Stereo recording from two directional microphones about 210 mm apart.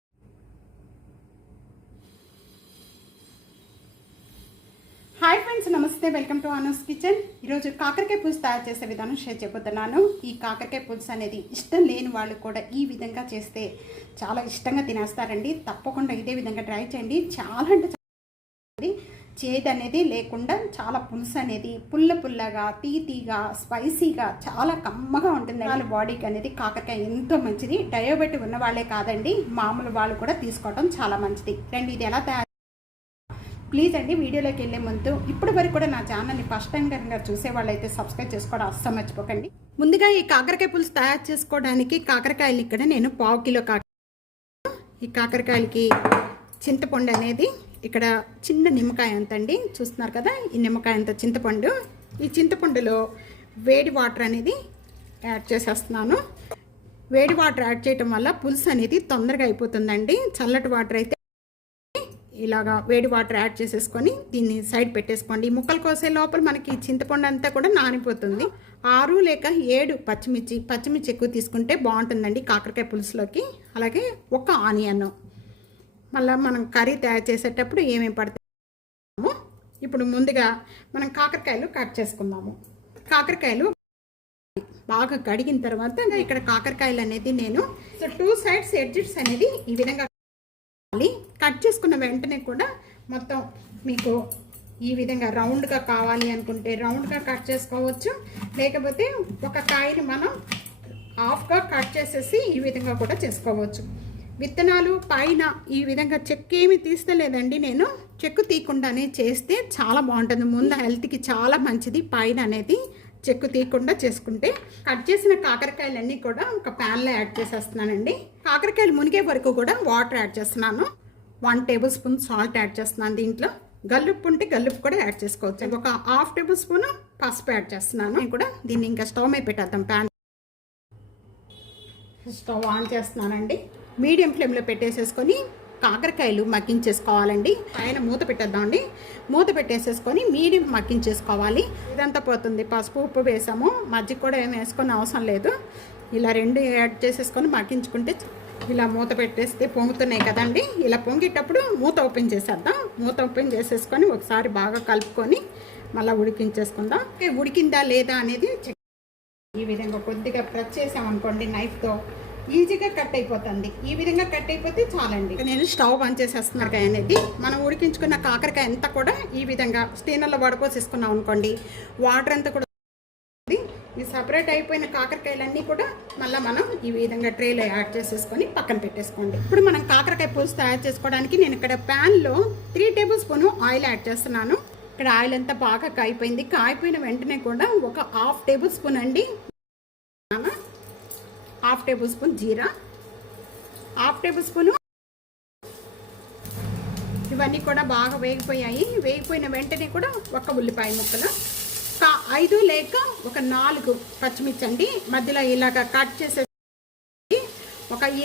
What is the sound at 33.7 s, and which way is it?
A woman's voice, 5° left (ahead or behind).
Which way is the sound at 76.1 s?
55° left (ahead or behind).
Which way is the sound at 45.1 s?
50° left (ahead or behind).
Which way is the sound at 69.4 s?
45° left (ahead or behind).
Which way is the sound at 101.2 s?
45° left (ahead or behind).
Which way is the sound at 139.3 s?
40° left (ahead or behind).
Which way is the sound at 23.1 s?
5° left (ahead or behind).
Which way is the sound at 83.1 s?
55° left (ahead or behind).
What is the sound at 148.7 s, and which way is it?
A woman's voice, 55° left (ahead or behind).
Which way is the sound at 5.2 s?
5° left (ahead or behind).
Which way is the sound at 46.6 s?
55° left (ahead or behind).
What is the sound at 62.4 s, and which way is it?
A woman's voice, 50° left (ahead or behind).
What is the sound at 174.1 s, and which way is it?
A woman's voice, 50° left (ahead or behind).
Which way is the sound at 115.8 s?
50° left (ahead or behind).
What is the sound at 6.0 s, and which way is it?
A woman's voice, 5° left (ahead or behind).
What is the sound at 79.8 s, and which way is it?
A woman's voice, 55° left (ahead or behind).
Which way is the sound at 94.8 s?
45° left (ahead or behind).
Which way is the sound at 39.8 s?
45° left (ahead or behind).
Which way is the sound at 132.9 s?
45° left (ahead or behind).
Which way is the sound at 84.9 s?
45° left (ahead or behind).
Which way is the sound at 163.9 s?
35° left (ahead or behind).